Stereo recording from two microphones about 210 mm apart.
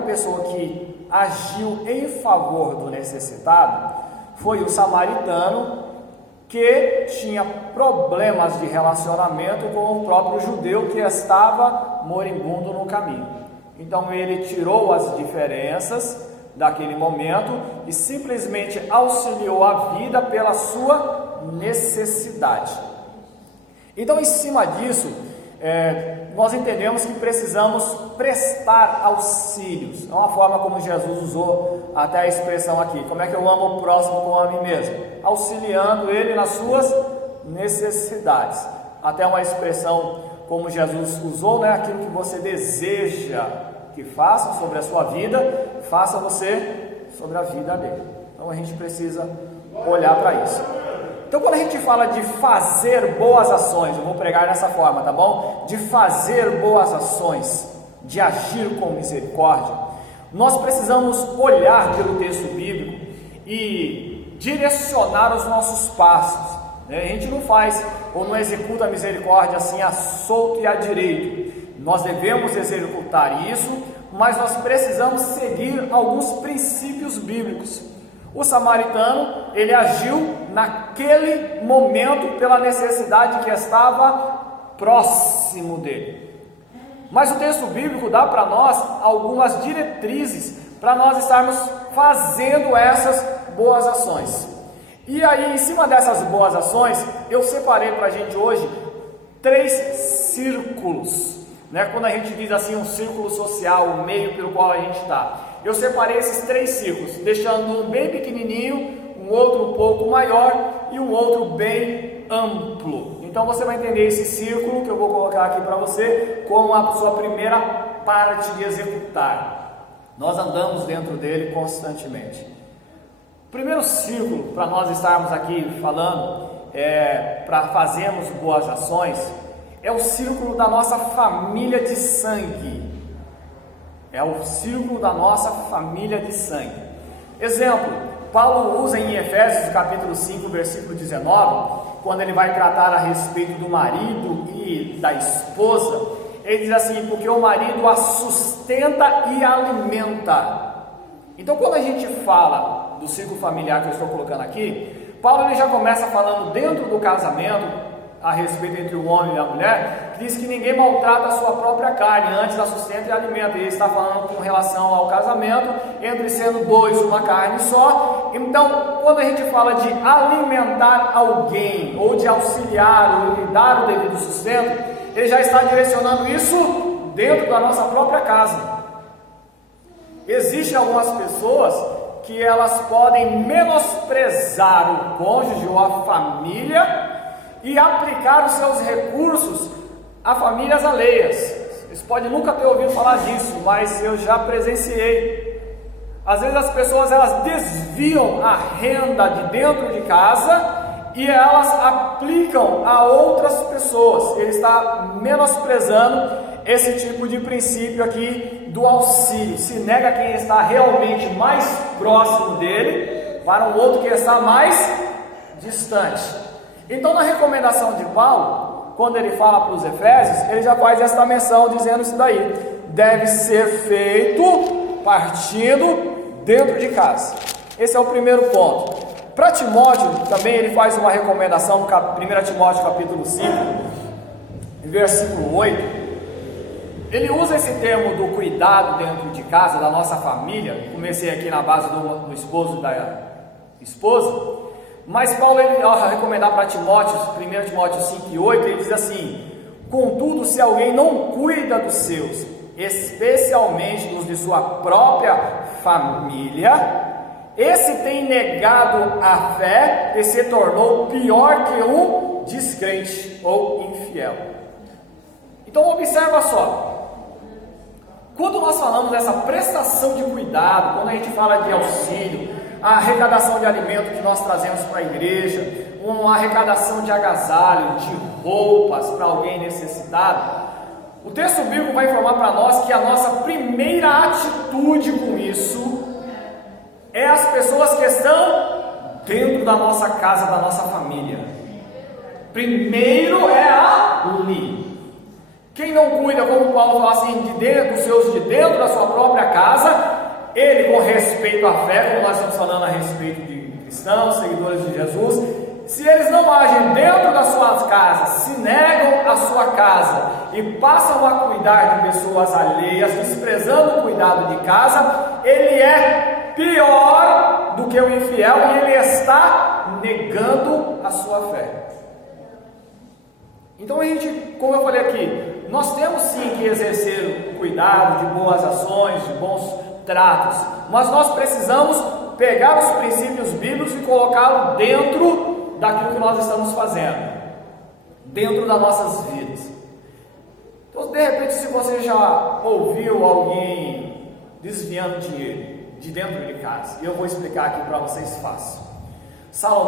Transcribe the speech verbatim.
pessoa que agiu em favor do necessitado foi o samaritano, que tinha problemas de relacionamento com o próprio judeu que estava moribundo no caminho. Então ele tirou as diferenças daquele momento e simplesmente auxiliou a vida pela sua necessidade. Então, em cima disso, é, nós entendemos que precisamos prestar auxílios. É uma forma como Jesus usou até a expressão aqui. Como é que eu amo o próximo como a mim mesmo? Auxiliando ele nas suas necessidades. Até uma expressão como Jesus usou, né? Aquilo que você deseja que faça sobre a sua vida, faça você sobre a vida dele. Então a gente precisa olhar para isso. Então, quando a gente fala de fazer boas ações, eu vou pregar dessa forma, tá bom? De fazer boas ações, de agir com misericórdia, nós precisamos olhar pelo texto bíblico e direcionar os nossos passos, né? A gente não faz ou não executa a misericórdia assim a solto e a direito. Nós devemos executar isso, mas nós precisamos seguir alguns princípios bíblicos. O samaritano, ele agiu naquele momento pela necessidade que estava próximo dele. Mas o texto bíblico dá para nós algumas diretrizes para nós estarmos fazendo essas boas ações. E aí, em cima dessas boas ações, eu separei para a gente hoje três círculos, né? Quando a gente diz assim, um círculo social, o meio pelo qual a gente está. Eu separei esses três círculos, deixando um bem pequenininho, um outro um pouco maior e um outro bem amplo. Então você vai entender esse círculo que eu vou colocar aqui para você como a sua primeira parte de executar. Nós andamos dentro dele constantemente. O primeiro círculo para nós estarmos aqui falando, é, para fazermos boas ações, é o círculo da nossa família de sangue. É o círculo da nossa família de sangue. Exemplo, Paulo usa em Efésios capítulo cinco, versículo dezenove, quando ele vai tratar a respeito do marido e da esposa, ele diz assim, porque o marido a sustenta e alimenta. Então, quando a gente fala do círculo familiar que eu estou colocando aqui, Paulo ele já começa falando dentro do casamento, a respeito entre o homem e a mulher, diz que ninguém maltrata a sua própria carne, antes a sustenta e alimenta. E ele está falando com relação ao casamento, entre sendo dois, uma carne só. Então, quando a gente fala de alimentar alguém, ou de auxiliar, ou de dar o devido sustento, ele já está direcionando isso dentro da nossa própria casa. Existem algumas pessoas que elas podem menosprezar o cônjuge ou a família e aplicar os seus recursos a famílias alheias. Vocês podem nunca ter ouvido falar disso, mas eu já presenciei. Às vezes as pessoas elas desviam a renda de dentro de casa e elas aplicam a outras pessoas. Ele está menosprezando esse tipo de princípio aqui do auxílio. Se nega quem está realmente mais próximo dele para um outro que está mais distante. Então, na recomendação de Paulo, quando ele fala para os Efésios, ele já faz esta menção dizendo isso daí: deve ser feito partindo dentro de casa. Esse é o primeiro ponto. Para Timóteo também ele faz uma recomendação, primeiro Timóteo capítulo cinco, versículo oito. Ele usa esse termo do cuidado dentro de casa, da nossa família. Comecei aqui na base do, do esposo e da esposa. Mas Paulo, ele, ao recomendar para Timóteo, primeiro Timóteo cinco e oito, ele diz assim: contudo, se alguém não cuida dos seus, especialmente dos de sua própria família, esse tem negado a fé e se tornou pior que um descrente ou infiel. Então observa só, quando nós falamos dessa prestação de cuidado, quando a gente fala de auxílio, a arrecadação de alimento que nós trazemos para a igreja, uma arrecadação de agasalho, de roupas para alguém necessitado, o texto bíblico vai informar para nós que a nossa primeira atitude com isso é as pessoas que estão dentro da nossa casa, da nossa família. Primeiro é ali. Quem não cuida, como Paulo fala assim, de dentro, dos seus de dentro da sua própria casa, ele, com respeito à fé, como nós estamos falando a respeito de cristãos, seguidores de Jesus, se eles não agem dentro das suas casas, se negam a sua casa e passam a cuidar de pessoas alheias, desprezando o cuidado de casa, ele é pior do que o infiel e ele está negando a sua fé. Então a gente, como eu falei aqui, nós temos sim que exercer o cuidado de boas ações, de bons tratos, mas nós precisamos pegar os princípios bíblicos e colocá-los dentro daquilo que nós estamos fazendo, dentro das nossas vidas. Então, de repente, se você já ouviu alguém desviando dinheiro de dentro de casa, e eu vou explicar aqui para vocês fácil. Salomão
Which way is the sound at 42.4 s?
10° left (ahead or behind).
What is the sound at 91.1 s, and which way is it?
A man's voice, 10° left (ahead or behind).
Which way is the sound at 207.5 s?
10° left (ahead or behind).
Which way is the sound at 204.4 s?
15° left (ahead or behind).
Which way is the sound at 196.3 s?
10° left (ahead or behind).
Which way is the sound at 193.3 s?
10° left (ahead or behind).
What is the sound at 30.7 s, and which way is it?
A man's voice, 15° left (ahead or behind).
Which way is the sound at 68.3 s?
15° left (ahead or behind).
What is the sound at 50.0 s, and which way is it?
A woman's voice, 15° left (ahead or behind).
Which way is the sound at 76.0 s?
35° left (ahead or behind).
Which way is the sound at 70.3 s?
10° left (ahead or behind).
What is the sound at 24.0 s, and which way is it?
A man's voice, 15° left (ahead or behind).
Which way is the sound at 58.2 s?
15° left (ahead or behind).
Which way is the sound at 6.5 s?
15° left (ahead or behind).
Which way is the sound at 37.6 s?
15° left (ahead or behind).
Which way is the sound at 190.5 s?
10° left (ahead or behind).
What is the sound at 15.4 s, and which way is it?
A man's voice, 10° left (ahead or behind).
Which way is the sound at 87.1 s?
5° left (ahead or behind).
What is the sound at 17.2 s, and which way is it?
A man's voice, 10° left (ahead or behind).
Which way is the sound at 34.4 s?
15° left (ahead or behind).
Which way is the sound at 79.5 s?
15° left (ahead or behind).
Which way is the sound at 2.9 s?
15° left (ahead or behind).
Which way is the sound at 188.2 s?
15° left (ahead or behind).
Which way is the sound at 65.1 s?
10° left (ahead or behind).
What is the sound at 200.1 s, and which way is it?
A man's voice, 10° left (ahead or behind).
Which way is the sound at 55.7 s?
15° left (ahead or behind).